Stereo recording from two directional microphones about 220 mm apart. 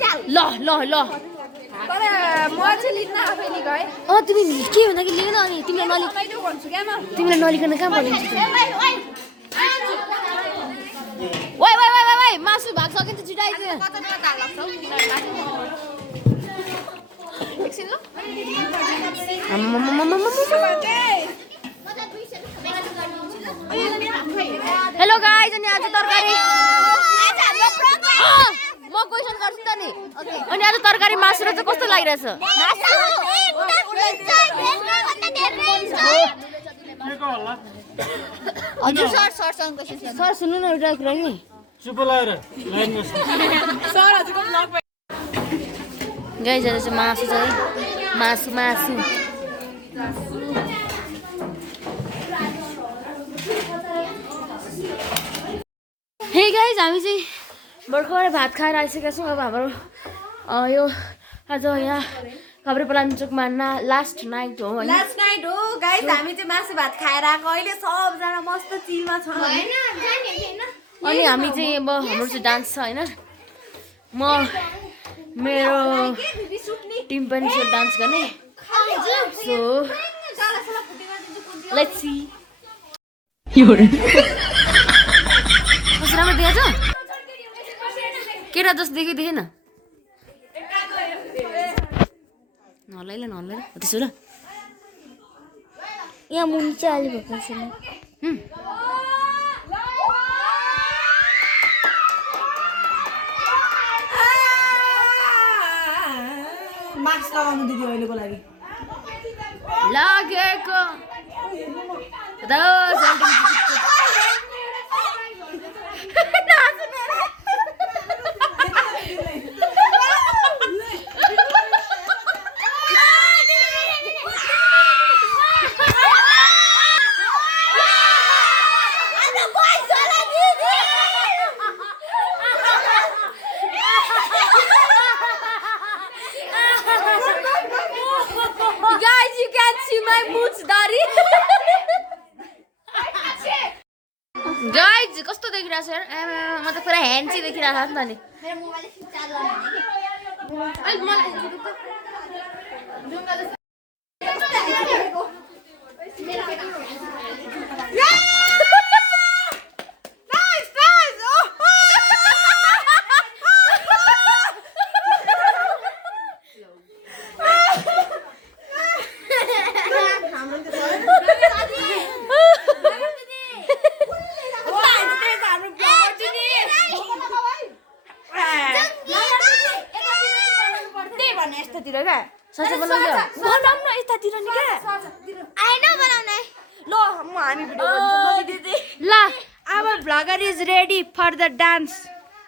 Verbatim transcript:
ल ल ल अँ तिमी के भन्दाखेरि लिएन अनि तिमीलाई नलि तिमीलाई नलिकन कहाँ भनिन्छ ओइ ओइ ओइ ओइ मासु भाग सकिन्छ छिटाइदिनु एकछिन ल हेलो गाइज अनि आज तरकारी म क्वेसन गर्छु त नि अनि आज तरकारी मासु र चाहिँ कस्तो लागिरहेछ हजुर सर सर सर सुन्नु न एउटा कुरा कि गाइज आज चाहिँ मासु छ है मासु मासु हे गाइज हामी चाहिँ भर्खर भात खाएर आइसकेका छौँ अब हाम्रो यो आज यहाँ खबरेपलान चोकमा ना लास्ट नाइट हो हैन लास्ट नाइट हो गाइस हामी चाहिँ मासु भात खाएर आएको अहिले सबजना मस्त चिलमा छ हैन जाने हैन अनि हामी चाहिँ अब हाम्रो चाहिँ डान्स छ हैन म मेरो टिम पनि छ डान्स गर्ने सो लेट्स सी यो राम्रो देखेछ केटा जस्तो देखि देखेन नलाइला नलाइला त्यसो ल यहाँ मुनि चाहिँ अलि भएको छैन मास्क लगाउनु दिदी अहिलेको लागि लागेको गाइज कस्तो देखिरहेछ यार म त पुरा ह्यान्ची देखिरहेछ नि त नि मेरो मोबाइलले चार्ज गर्ने हैन के अहिले यतातिर क्या ससा बनाउनु बनाउन न यतातिर नि क्या आएन बनाउन ल म हामी भिडियो गर्छौँ दिदी ल our bagger is ready for the dance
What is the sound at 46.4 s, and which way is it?
A woman's voice, centre (ahead or behind).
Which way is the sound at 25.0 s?
5° left (ahead or behind).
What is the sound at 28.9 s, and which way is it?
Speech, 20° left (ahead or behind).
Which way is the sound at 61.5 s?
5° left (ahead or behind).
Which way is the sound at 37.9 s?
35° right (ahead or behind).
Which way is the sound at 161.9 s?
40° left (ahead or behind).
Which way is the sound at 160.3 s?
5° left (ahead or behind).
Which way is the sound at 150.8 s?
55° left (ahead or behind).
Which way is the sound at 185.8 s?
40° left (ahead or behind).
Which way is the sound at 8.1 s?
10° right (ahead or behind).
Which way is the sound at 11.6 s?
5° right (ahead or behind).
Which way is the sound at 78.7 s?
30° left (ahead or behind).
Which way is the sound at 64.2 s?
5° left (ahead or behind).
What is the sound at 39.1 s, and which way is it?
A man's voice, 45° left (ahead or behind).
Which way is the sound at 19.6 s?
10° left (ahead or behind).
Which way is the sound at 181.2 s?
25° right (ahead or behind).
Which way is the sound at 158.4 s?
15° left (ahead or behind).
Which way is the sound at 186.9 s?
20° right (ahead or behind).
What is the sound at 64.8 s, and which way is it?
A woman's voice, 35° left (ahead or behind).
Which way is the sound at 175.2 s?
30° right (ahead or behind).